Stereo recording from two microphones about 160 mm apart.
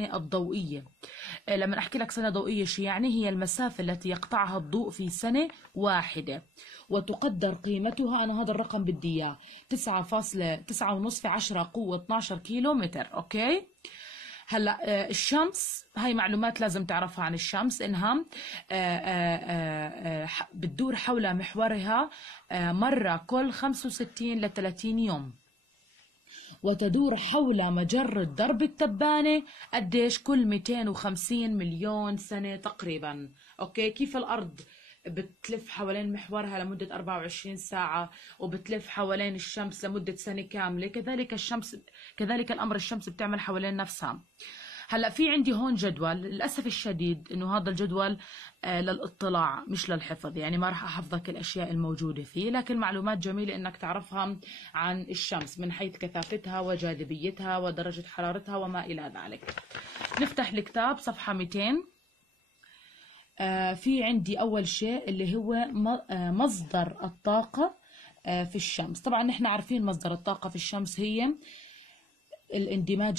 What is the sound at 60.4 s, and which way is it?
Speech, 15° left (ahead or behind).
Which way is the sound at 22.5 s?
30° left (ahead or behind).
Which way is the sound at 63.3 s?
50° left (ahead or behind).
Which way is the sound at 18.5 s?
30° left (ahead or behind).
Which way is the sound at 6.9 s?
45° left (ahead or behind).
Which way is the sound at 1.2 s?
15° left (ahead or behind).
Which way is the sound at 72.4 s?
45° left (ahead or behind).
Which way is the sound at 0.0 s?
35° left (ahead or behind).